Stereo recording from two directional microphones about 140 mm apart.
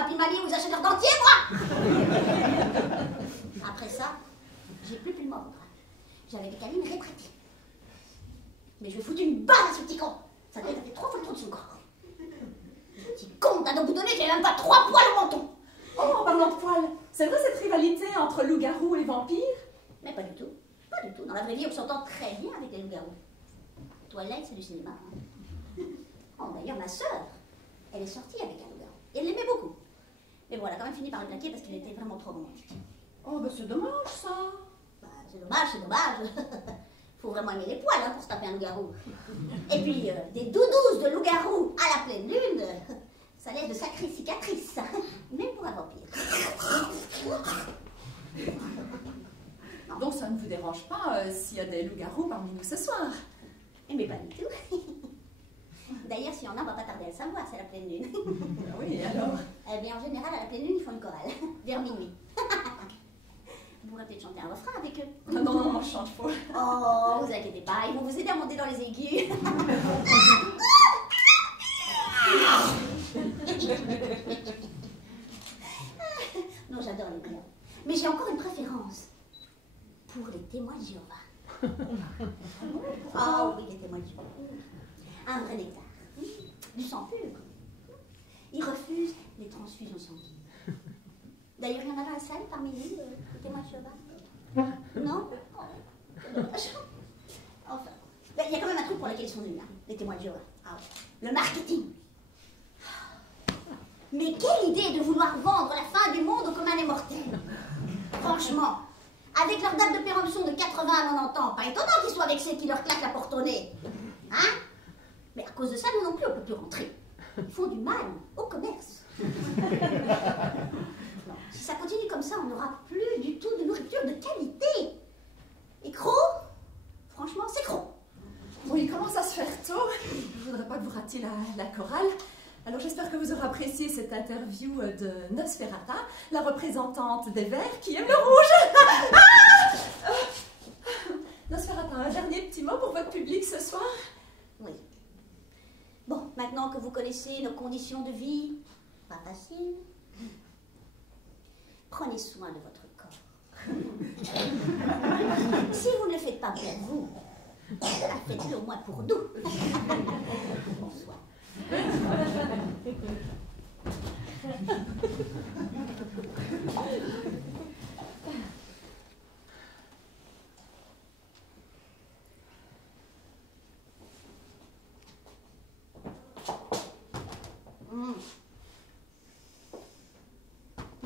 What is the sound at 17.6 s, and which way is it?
A woman's voice, 20° left (ahead or behind).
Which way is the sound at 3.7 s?
25° left (ahead or behind).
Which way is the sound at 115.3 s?
25° left (ahead or behind).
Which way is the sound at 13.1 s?
25° left (ahead or behind).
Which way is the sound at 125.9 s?
25° left (ahead or behind).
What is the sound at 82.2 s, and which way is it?
Chuckle, 55° left (ahead or behind).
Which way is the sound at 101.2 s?
25° left (ahead or behind).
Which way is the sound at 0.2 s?
30° left (ahead or behind).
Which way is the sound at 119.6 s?
55° left (ahead or behind).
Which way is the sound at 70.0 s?
25° left (ahead or behind).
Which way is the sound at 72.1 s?
20° left (ahead or behind).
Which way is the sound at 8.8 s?
25° left (ahead or behind).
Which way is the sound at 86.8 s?
25° left (ahead or behind).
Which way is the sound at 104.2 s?
30° left (ahead or behind).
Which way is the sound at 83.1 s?
25° left (ahead or behind).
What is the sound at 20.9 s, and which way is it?
A woman's voice, 25° left (ahead or behind).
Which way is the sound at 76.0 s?
25° left (ahead or behind).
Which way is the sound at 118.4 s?
25° left (ahead or behind).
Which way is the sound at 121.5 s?
25° left (ahead or behind).